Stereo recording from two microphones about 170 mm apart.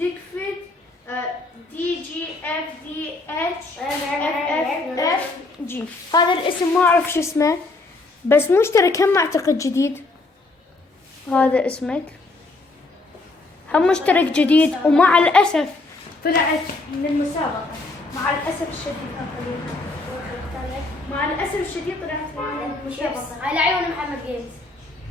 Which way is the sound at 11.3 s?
5° left (ahead or behind).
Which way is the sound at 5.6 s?
20° left (ahead or behind).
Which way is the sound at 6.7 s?
10° left (ahead or behind).